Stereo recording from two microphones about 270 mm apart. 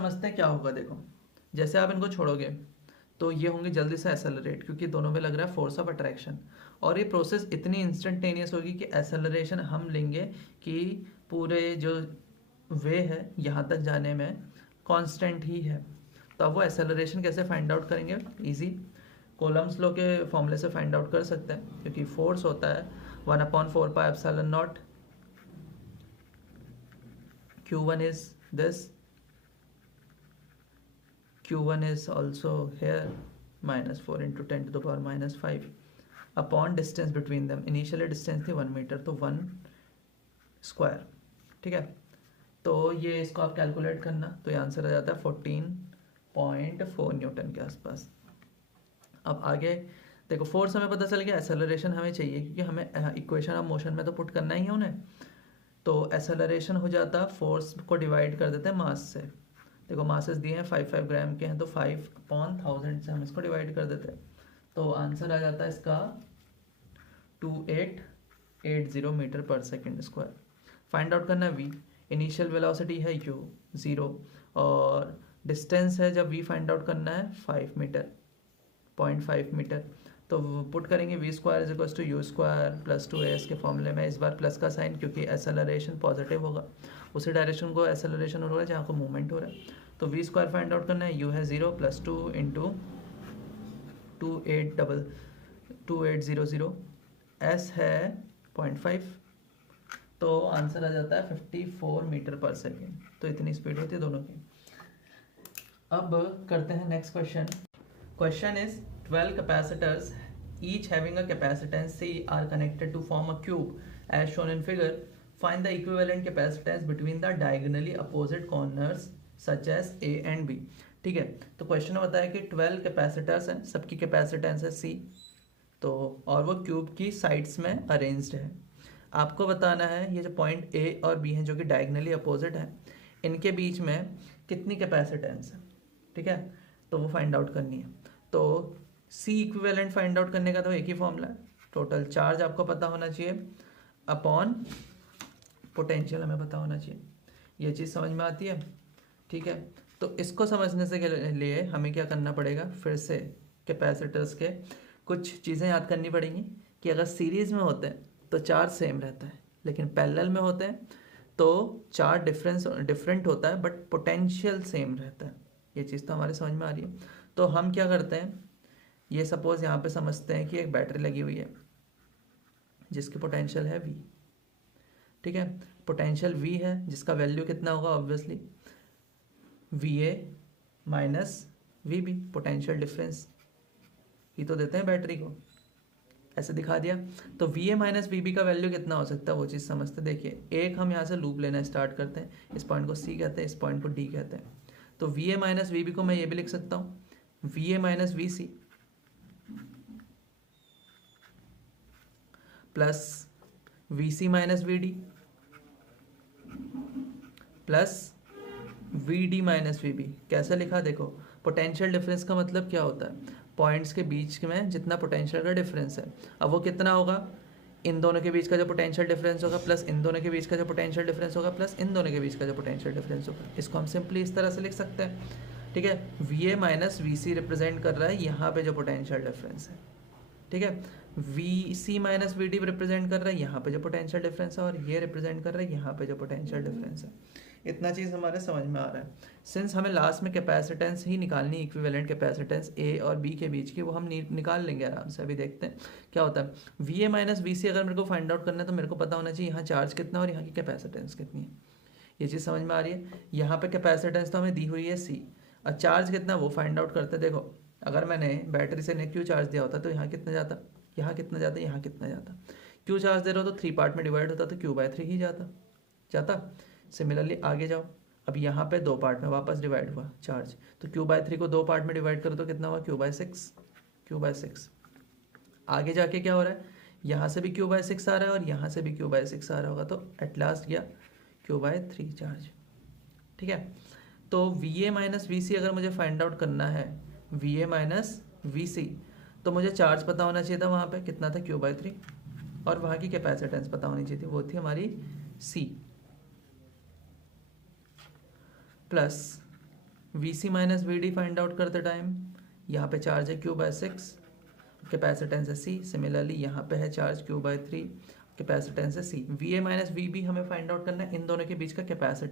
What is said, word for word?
समझते हैं क्या होगा। देखो जैसे आप इनको छोड़ोगे तो ये होंगे जल्दी से एक्सेलरेट, क्योंकि दोनों में लग रहा है फोर्स ऑफ अट्रैक्शन, और ये प्रोसेस इतनी इंस्टेंटेनियस होगी कि एक्सेलरेशन हम लेंगे कि पूरे जो वे है यहाँ तक जाने में कांस्टेंट ही है। तो अब वो एक्सेलरेशन कैसे फाइंड आउट करेंगे, इजी, कोलम्स लॉ के फॉर्मूले से फाइंड आउट कर सकते हैं, क्योंकि फोर्स होता है one upon four pi epsilon not, Q one is this, Q one is also here minus four into ten to the power minus five upon distance between them। initially distance थी one metre, तो one square, ठीक है। तो ये इसको आप calculate करना, तो ये आंसर आ जाता है फोर्टीन पॉइंट फोर न्यूटन के आसपास। अब आगे देखो फोर्स हमें पता चल गया, एक्सेलरेशन हमें चाहिए क्योंकि हमें इक्वेशन ऑफ मोशन में तो पुट करना ही है उन्हें। तो एक्सेलरेशन हो जाता, फोर्स को डिवाइड कर देते हैं मास से। देखो मासेस दिए हैं फाइव फाइव ग्राम के हैं, तो फाइव अपॉन थाउजेंड से हम इसको डिवाइड कर देते हैं, तो आंसर आ जाता है इसका to eight eight zero metre पर सेकेंड स्क्वायर। फाइंड आउट करना है वी, इनिशियल वेलोसिटी है यू ज़ीरो, और डिस्टेंस है जब वी फाइंड आउट करना है five metre point five metre. तो पुट करेंगे we square is equals to you square plus two S के फॉर्मूले में, इस बार प्लस का साइन क्योंकि एक्सेलरेशन पॉजिटिव होगा, उसी डायरेक्शन को एक्सेलरेशन हो रहा है जहाँ को मूवमेंट हो रहा है। तो वी स्क्वायर फाइंड आउट करना है, यू है zero plus two into two eight double two eight zero zero, S है पॉइंट फाइव, तो आंसर आ जाता है फिफ्टी फोर मीटर पर सेकेंड। तो इतनी स्पीड होती है दोनों की। अब करते हैं next question. Question is twelve capacitors each having a capacitance C are connected to form a cube as shown in figure. Find the equivalent capacitance between the diagonally opposite corners such as A and B। ठीक है, तो question में बताया कि twelve capacitors हैं, सबकी capacitance है C, तो और वो क्यूब की साइड्स में अरेंज्ड है। आपको बताना है ये जो पॉइंट A और B हैं जो कि डायगनली अपोजिट हैं, इनके बीच में कितनी कैपेसिटेंस है, ठीक है, तो वो फाइंड आउट करनी है। तो सी इक्विवेलेंट फाइंड आउट करने का तो एक ही फॉर्मूला है, टोटल चार्ज आपको पता होना चाहिए अपॉन पोटेंशियल हमें पता होना चाहिए, ये चीज़ समझ में आती है, ठीक है। तो इसको समझने से के लिए हमें क्या करना पड़ेगा, फिर से कैपेसिटर्स के कुछ चीज़ें याद करनी पड़ेंगी कि अगर सीरीज़ में होते हैं तो चार्ज सेम रहता है, लेकिन पैरेलल में होते हैं तो चार्ज डिफरेंस डिफरेंट होता है बट पोटेंशियल सेम रहता है। ये चीज़ तो हमारे समझ में आ रही है। तो हम क्या करते हैं, ये सपोज यहाँ पे समझते हैं कि एक बैटरी लगी हुई है, जिसकी पोटेंशियल है V, ठीक है। पोटेंशियल V है जिसका वैल्यू कितना होगा, obviously V A minus we B, potential difference ये तो देते हैं बैटरी को, ऐसे दिखा दिया। तो V A minus we B का वैल्यू कितना हो सकता है वो चीज़ समझते। देखिए एक हम यहाँ से लूप लेना स्टार्ट करते हैं, इस पॉइंट को C कहते हैं, इस पॉइंट को D कहते हैं। तो V A minus we B को मैं ये भी लिख सकता हूँ V A minus we C plus we C minus we D plus we D minus we B. कैसे लिखा देखो, पोटेंशियल डिफरेंस का मतलब क्या होता है, पॉइंट्स के बीच में जितना पोटेंशियल का डिफरेंस है। अब वो कितना होगा, इन दोनों के बीच का जो पोटेंशियल डिफरेंस होगा प्लस इन दोनों के बीच का जो पोटेंशियल डिफरेंस होगा प्लस इन दोनों के बीच का जो पोटेंशियल डिफरेंस होगा। इसको हम सिंपली इस तरह से लिख सकते हैं, ठीक है। V A minus we C represent कर रहा है यहाँ पे जो पोटेंशियल डिफरेंस है, ठीक है। We C minus we D represent कर रहा है यहाँ पे जो पोटेंशियल डिफरेंस है, और ये रिप्रेजेंट कर रहा है यहाँ पे जो पोटेंशियल डिफरेंस है। इतना चीज़ हमारे समझ में आ रहा है। सिंस हमें लास्ट में कैपेसिटेंस ही निकालनी, इक्विवेलेंट कैपेसिटेंस ए और बी के बीच की, वो हम निकाल लेंगे आराम से। अभी देखते हैं क्या होता है। वी ए माइनस वी सी अगर मेरे को फाइंड आउट करना है तो मेरे को पता होना चाहिए यहाँ चार्ज कितना और यहाँ की कैपेसिटेंस कितनी है। ये चीज़ समझ में आ रही है। यहाँ पे कैपेसिटेंस तो हमें दी हुई है सी, और चार्ज कितना वो फाइंड आउट करते हैं। देखो अगर मैंने बैटरी से ने क्यू चार्ज दिया होता तो यहाँ कितना जाता, यहाँ कितना जाता, यहाँ कितना जाता। क्यू चार्ज दे रहा हो तो थ्री पार्ट में डिवाइड होता तो क्यू बाय थ्री ही जाता जाता सिमिलरली आगे जाओ, अब यहाँ पे दो पार्ट में वापस डिवाइड हुआ चार्ज, तो क्यू बाय थ्री को दो पार्ट में डिवाइड करो तो कितना हुआ, Q by six, Q by six. आगे जाके क्या हो रहा है, यहाँ से भी क्यू बाय सिक्स आ रहा है और यहाँ से भी क्यू बाय सिक्स आ रहा होगा, तो एट लास्ट गया क्यू बाय थ्री चार्ज, ठीक है। तो वी ए माइनस वी सी अगर मुझे फाइंड आउट करना है, वी ए माइनस वी सी, तो मुझे चार्ज पता होना चाहिए था वहाँ पे कितना था, क्यू बाय थ्री, और वहाँ की कैपेसिटेंस पता होनी चाहिए थी, वो थी हमारी सी, plus we C minus we D find out करते टाइम यहाँ पे चार्ज है क्यू बाय सिक्स, कैपेसिटेंस है सी। सिमिलरली यहाँ पे है charge Q by three, capacitance है सी। V A minus we B हमें फाइंड आउट करना है इन दोनों के बीच का कैपेसिटेंस।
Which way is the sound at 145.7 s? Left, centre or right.
Right.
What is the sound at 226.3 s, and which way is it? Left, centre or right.
Speech, right.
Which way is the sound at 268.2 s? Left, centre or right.
Right.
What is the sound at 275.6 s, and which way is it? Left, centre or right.
Speech, right.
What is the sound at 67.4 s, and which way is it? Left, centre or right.
Speech, left.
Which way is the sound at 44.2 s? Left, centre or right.
Left.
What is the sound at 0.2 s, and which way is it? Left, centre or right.
Speech, left.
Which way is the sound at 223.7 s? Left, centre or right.
Right.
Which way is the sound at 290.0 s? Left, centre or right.
Right.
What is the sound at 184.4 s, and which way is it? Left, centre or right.
Speech, right.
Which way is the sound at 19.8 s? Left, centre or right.
Left.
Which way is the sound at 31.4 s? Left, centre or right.
Left.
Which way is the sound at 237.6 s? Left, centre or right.
Right.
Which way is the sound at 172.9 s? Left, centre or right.
Right.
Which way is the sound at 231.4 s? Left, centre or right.
Right.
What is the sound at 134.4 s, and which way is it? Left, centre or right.
Speech, right.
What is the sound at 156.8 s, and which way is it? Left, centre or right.
Speech, right.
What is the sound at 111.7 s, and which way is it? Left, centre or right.
Speech, right.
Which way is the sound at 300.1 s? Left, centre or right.
Right.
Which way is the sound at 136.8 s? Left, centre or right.
Right.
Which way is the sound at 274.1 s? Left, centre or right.
Right.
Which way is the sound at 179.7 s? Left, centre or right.
Right.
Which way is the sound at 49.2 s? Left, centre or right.
Left.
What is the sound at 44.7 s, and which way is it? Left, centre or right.
Speech, left.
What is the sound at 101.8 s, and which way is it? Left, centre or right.
Speech, left.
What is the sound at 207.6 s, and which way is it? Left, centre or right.
Speech, right.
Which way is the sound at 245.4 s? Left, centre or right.
Right.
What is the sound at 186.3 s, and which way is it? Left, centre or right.
Speech, right.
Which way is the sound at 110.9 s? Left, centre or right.
Right.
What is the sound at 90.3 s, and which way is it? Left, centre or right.
Speech, left.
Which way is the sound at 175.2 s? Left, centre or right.
Right.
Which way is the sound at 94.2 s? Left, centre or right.
Left.